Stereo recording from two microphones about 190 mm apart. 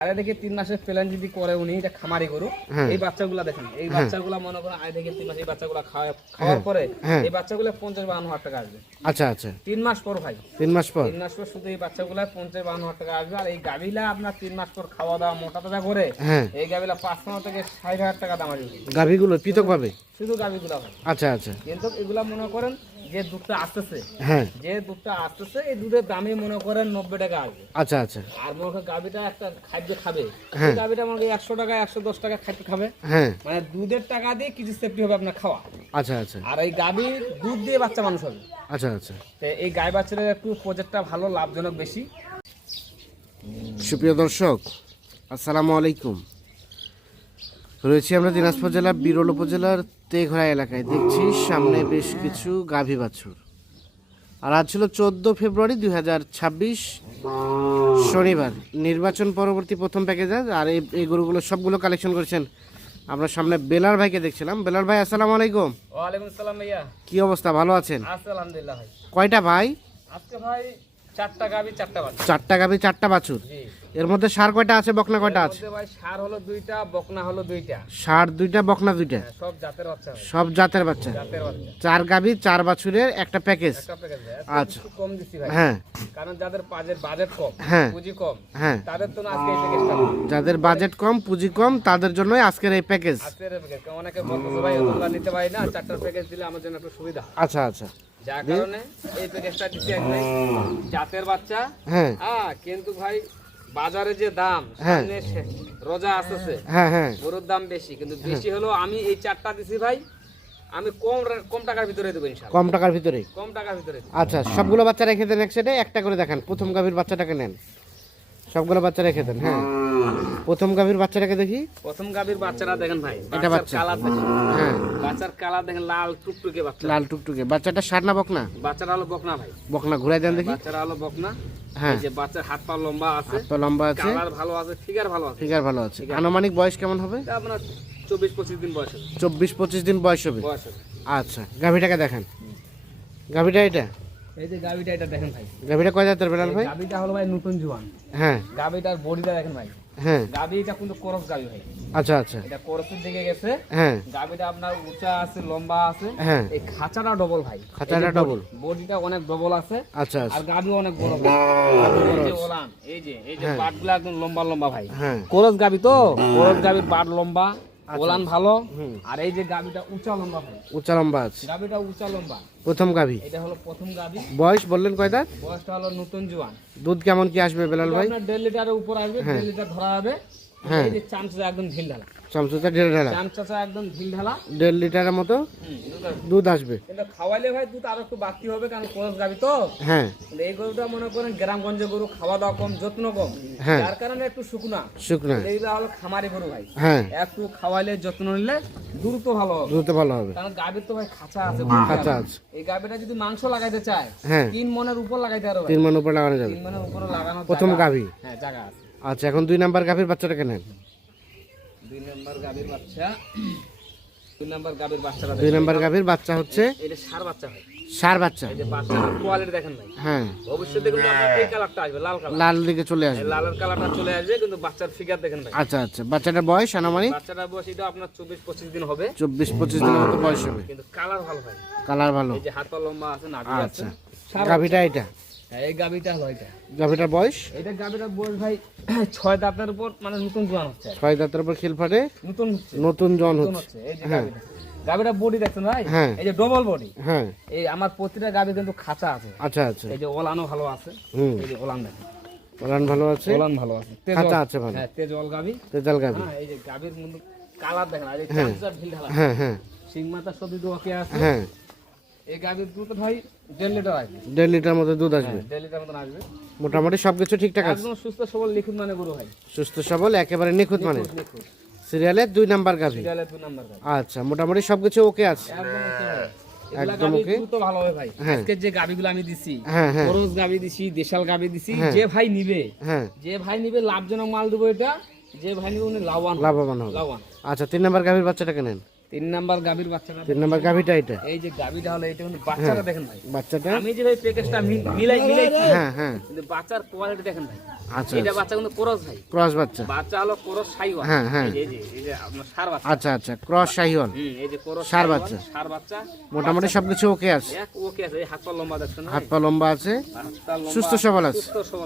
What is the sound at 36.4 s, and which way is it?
Speech, 30° right (ahead or behind).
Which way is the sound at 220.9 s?
40° right (ahead or behind).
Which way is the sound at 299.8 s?
10° right (ahead or behind).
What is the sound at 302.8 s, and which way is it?
Speech, centre (ahead or behind).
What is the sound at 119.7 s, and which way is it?
Music, 5° left (ahead or behind).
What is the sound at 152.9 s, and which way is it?
Speech, 60° left (ahead or behind).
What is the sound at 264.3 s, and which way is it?
Speech, centre (ahead or behind).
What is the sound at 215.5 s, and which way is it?
Speech, centre (ahead or behind).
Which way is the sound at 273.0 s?
10° left (ahead or behind).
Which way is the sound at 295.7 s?
Centre (ahead or behind).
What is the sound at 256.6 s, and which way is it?
Speech, 25° right (ahead or behind).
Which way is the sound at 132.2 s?
5° right (ahead or behind).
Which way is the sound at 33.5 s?
40° right (ahead or behind).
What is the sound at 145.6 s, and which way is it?
Speech, 5° right (ahead or behind).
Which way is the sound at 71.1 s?
5° right (ahead or behind).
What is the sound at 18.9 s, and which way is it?
Speech, centre (ahead or behind).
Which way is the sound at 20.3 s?
15° left (ahead or behind).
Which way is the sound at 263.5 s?
25° left (ahead or behind).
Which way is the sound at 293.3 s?
10° right (ahead or behind).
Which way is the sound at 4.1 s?
20° right (ahead or behind).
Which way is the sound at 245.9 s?
5° right (ahead or behind).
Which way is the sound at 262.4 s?
45° left (ahead or behind).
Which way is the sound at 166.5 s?
20° left (ahead or behind).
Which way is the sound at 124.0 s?
20° right (ahead or behind).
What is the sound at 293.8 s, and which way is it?
Speech, 5° left (ahead or behind).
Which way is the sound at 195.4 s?
15° right (ahead or behind).